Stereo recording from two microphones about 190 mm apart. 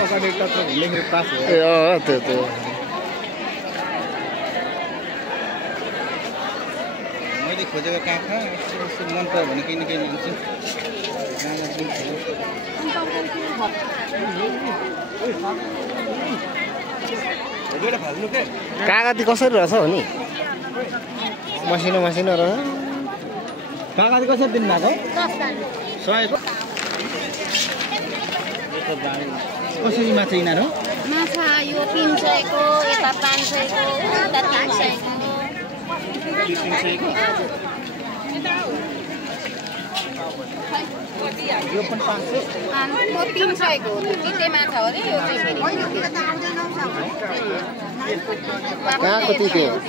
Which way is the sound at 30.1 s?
65° right (ahead or behind).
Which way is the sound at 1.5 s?
10° right (ahead or behind).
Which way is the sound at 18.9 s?
5° left (ahead or behind).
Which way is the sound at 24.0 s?
65° right (ahead or behind).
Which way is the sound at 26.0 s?
70° right (ahead or behind).